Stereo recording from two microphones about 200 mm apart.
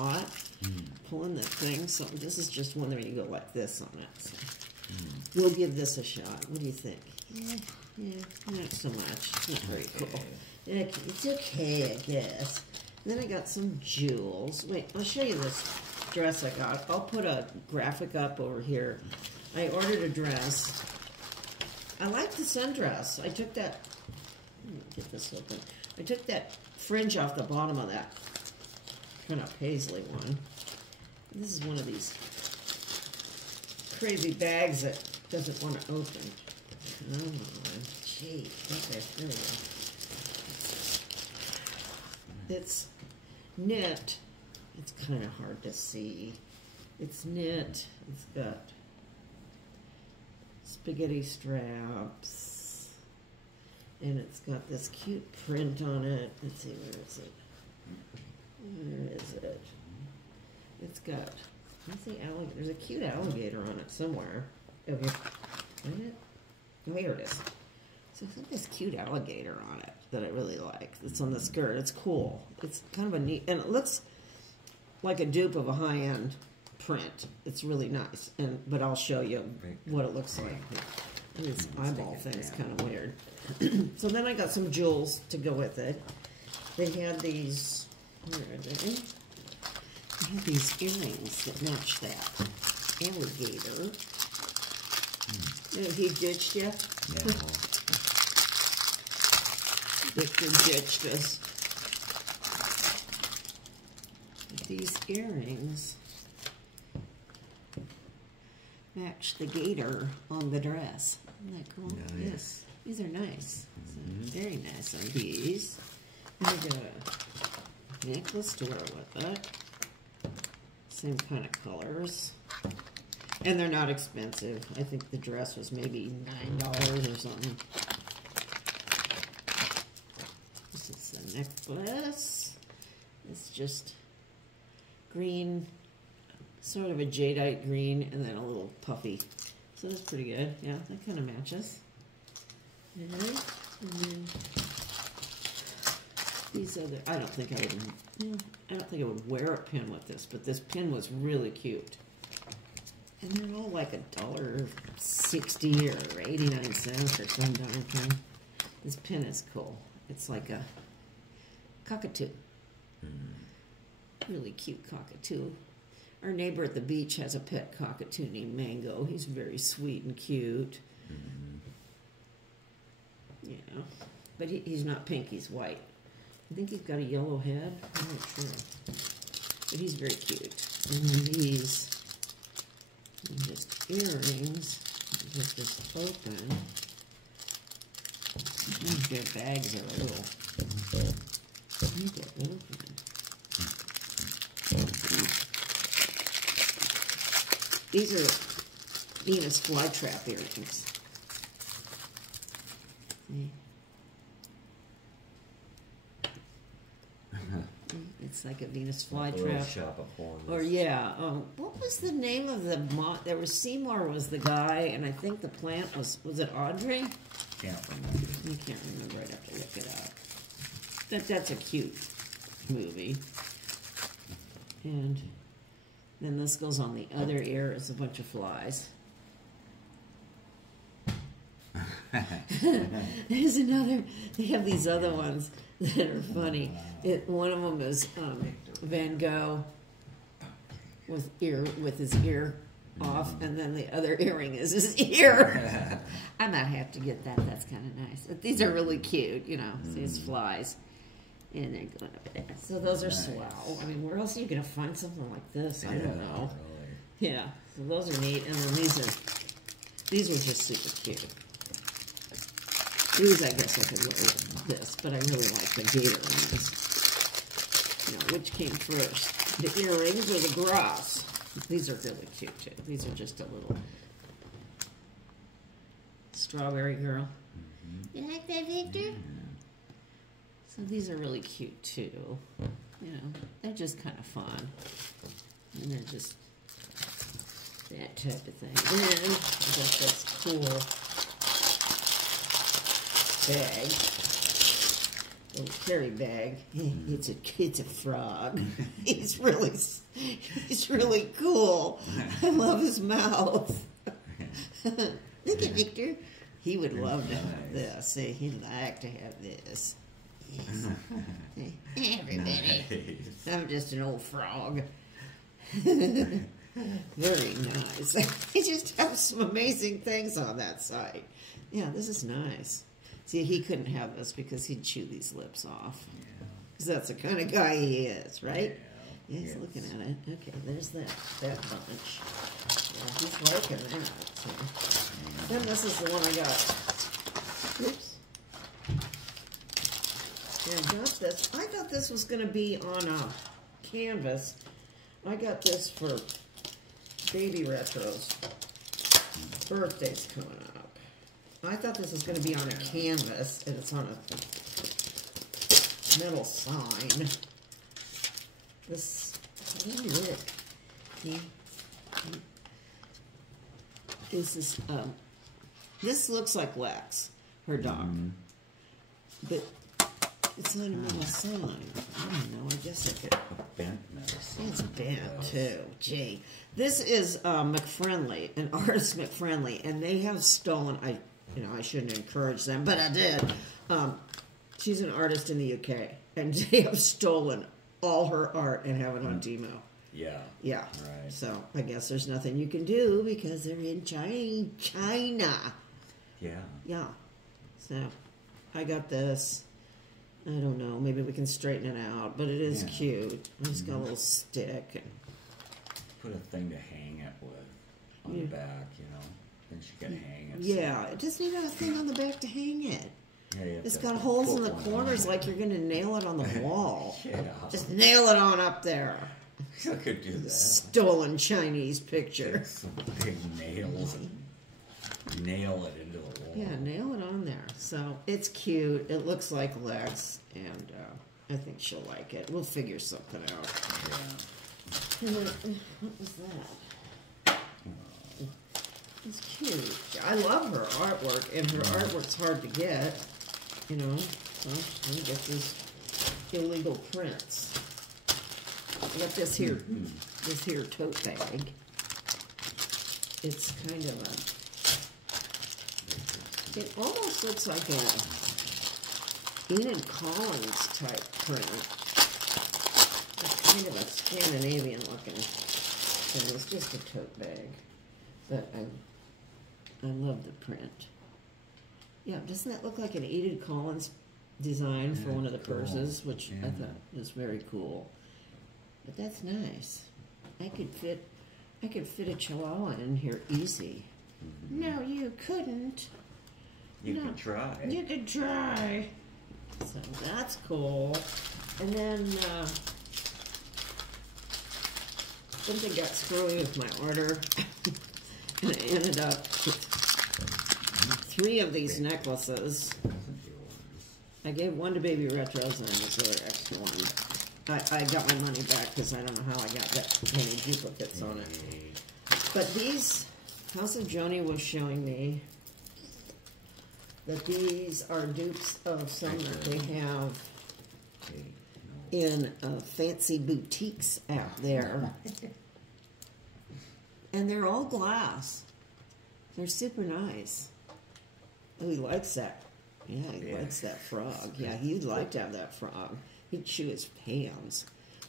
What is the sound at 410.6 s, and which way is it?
Speech, 40° right (ahead or behind).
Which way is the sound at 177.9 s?
15° right (ahead or behind).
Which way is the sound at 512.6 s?
40° right (ahead or behind).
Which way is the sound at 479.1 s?
40° right (ahead or behind).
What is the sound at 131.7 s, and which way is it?
Speech, 40° right (ahead or behind).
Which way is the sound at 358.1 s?
30° right (ahead or behind).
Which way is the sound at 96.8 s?
15° right (ahead or behind).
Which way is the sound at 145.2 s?
25° right (ahead or behind).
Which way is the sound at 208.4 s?
40° right (ahead or behind).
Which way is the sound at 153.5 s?
40° right (ahead or behind).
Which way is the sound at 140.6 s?
40° right (ahead or behind).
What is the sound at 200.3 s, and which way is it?
Speech, 15° right (ahead or behind).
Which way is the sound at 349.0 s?
35° right (ahead or behind).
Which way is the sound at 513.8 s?
40° right (ahead or behind).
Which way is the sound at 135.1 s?
40° right (ahead or behind).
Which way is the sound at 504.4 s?
35° right (ahead or behind).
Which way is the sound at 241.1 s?
40° right (ahead or behind).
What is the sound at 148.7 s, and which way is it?
Speech, 40° right (ahead or behind).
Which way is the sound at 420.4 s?
35° right (ahead or behind).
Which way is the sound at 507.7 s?
40° right (ahead or behind).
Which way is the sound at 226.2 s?
40° right (ahead or behind).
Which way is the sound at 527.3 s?
40° right (ahead or behind).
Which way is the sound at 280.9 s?
45° right (ahead or behind).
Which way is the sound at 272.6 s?
45° right (ahead or behind).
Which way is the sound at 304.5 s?
40° right (ahead or behind).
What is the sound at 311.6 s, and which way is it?
A woman's voice, 40° right (ahead or behind).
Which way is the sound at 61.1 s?
40° right (ahead or behind).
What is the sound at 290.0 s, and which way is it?
Crumpling, 25° right (ahead or behind).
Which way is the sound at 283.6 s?
45° right (ahead or behind).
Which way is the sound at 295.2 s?
15° right (ahead or behind).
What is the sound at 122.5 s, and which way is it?
Typing, 5° right (ahead or behind).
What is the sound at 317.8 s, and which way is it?
A woman's voice, 40° right (ahead or behind).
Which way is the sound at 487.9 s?
40° right (ahead or behind).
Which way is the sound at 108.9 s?
40° right (ahead or behind).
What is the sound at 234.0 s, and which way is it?
A woman's voice, 35° right (ahead or behind).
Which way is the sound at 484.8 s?
40° right (ahead or behind).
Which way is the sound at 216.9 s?
15° right (ahead or behind).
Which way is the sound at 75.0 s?
40° right (ahead or behind).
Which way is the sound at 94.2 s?
15° right (ahead or behind).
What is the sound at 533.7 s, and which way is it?
Speech, 35° right (ahead or behind).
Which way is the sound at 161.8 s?
40° right (ahead or behind).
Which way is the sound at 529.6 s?
40° right (ahead or behind).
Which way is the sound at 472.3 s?
40° right (ahead or behind).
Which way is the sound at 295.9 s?
40° right (ahead or behind).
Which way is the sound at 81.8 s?
40° right (ahead or behind).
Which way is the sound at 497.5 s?
15° right (ahead or behind).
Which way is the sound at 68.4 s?
40° right (ahead or behind).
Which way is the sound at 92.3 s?
15° right (ahead or behind).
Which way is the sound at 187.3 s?
25° right (ahead or behind).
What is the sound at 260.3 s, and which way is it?
Speech, 20° right (ahead or behind).